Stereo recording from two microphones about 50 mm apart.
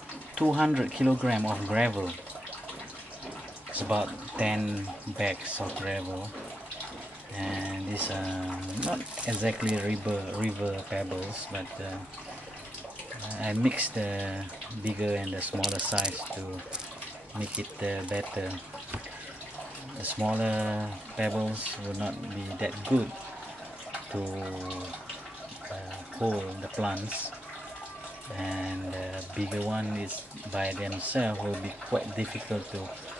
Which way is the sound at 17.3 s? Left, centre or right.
Right.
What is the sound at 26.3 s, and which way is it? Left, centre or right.
Speech, right.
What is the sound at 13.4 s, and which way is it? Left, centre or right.
Speech, centre.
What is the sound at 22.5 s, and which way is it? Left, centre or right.
Speech, right.